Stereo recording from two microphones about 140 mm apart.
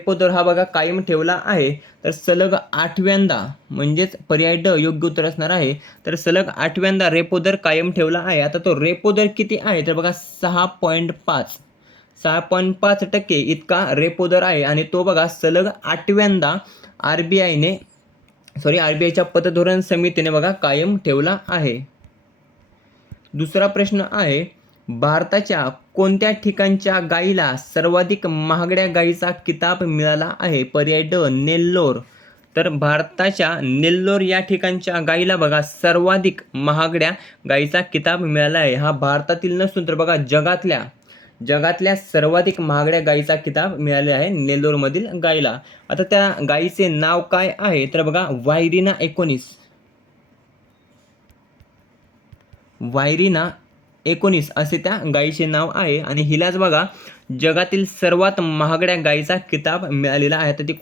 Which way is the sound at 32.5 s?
10° left (ahead or behind).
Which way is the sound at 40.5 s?
25° left (ahead or behind).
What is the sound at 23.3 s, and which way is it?
Speech, 20° left (ahead or behind).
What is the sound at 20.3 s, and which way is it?
Speech, 25° left (ahead or behind).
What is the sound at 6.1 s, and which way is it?
Speech, 15° left (ahead or behind).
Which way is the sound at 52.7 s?
25° left (ahead or behind).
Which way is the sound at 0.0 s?
25° left (ahead or behind).